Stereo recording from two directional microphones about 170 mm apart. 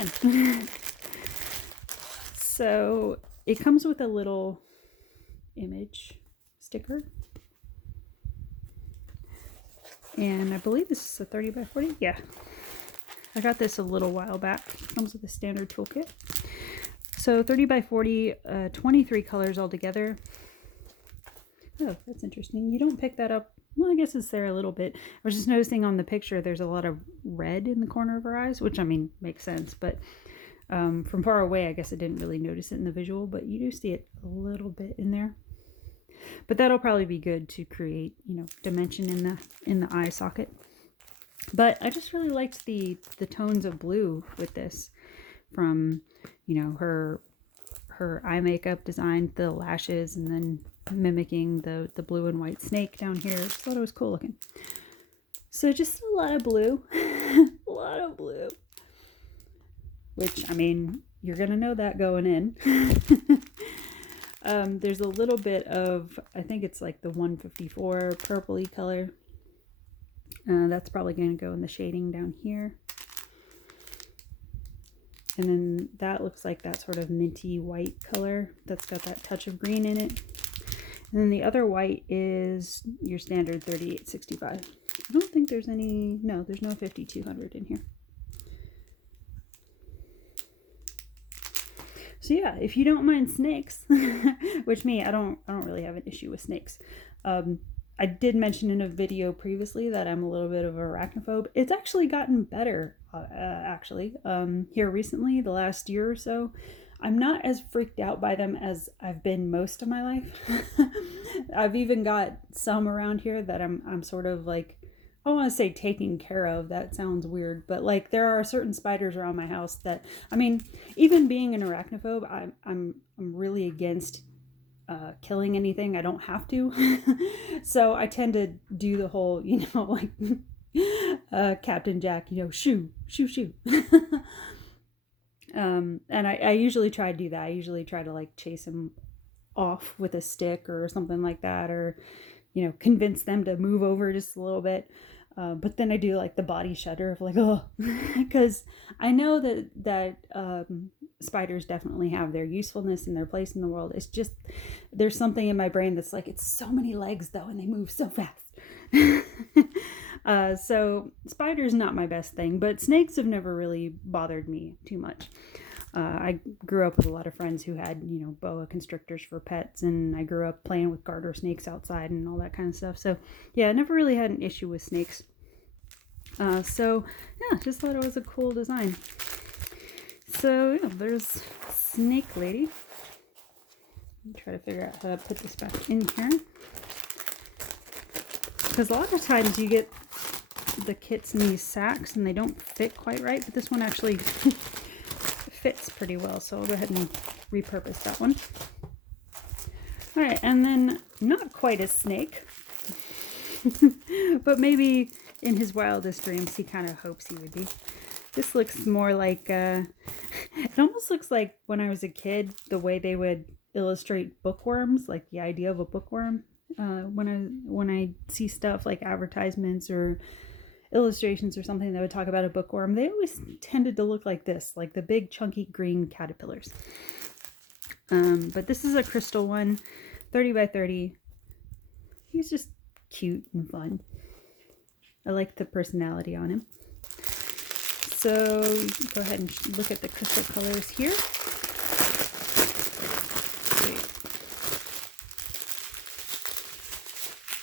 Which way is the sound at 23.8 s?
40° left (ahead or behind).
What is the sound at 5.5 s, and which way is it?
Speech, 40° left (ahead or behind).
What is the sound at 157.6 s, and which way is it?
Speech, 40° left (ahead or behind).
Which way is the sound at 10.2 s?
65° left (ahead or behind).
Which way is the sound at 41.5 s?
45° left (ahead or behind).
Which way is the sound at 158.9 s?
65° left (ahead or behind).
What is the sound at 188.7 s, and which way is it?
Speech, 50° left (ahead or behind).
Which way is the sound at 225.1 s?
45° left (ahead or behind).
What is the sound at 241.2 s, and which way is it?
Crumpling, 25° left (ahead or behind).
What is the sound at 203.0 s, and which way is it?
Speech, 45° left (ahead or behind).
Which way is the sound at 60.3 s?
45° left (ahead or behind).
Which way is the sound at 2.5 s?
55° left (ahead or behind).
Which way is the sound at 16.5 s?
60° left (ahead or behind).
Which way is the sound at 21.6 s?
60° left (ahead or behind).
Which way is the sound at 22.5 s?
70° left (ahead or behind).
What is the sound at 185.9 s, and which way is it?
Speech, 55° left (ahead or behind).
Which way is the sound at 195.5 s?
70° left (ahead or behind).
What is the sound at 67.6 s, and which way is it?
Speech, 45° left (ahead or behind).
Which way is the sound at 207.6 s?
10° left (ahead or behind).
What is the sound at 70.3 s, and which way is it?
Speech, 60° left (ahead or behind).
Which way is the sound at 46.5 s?
65° left (ahead or behind).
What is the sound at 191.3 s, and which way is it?
Speech, 70° left (ahead or behind).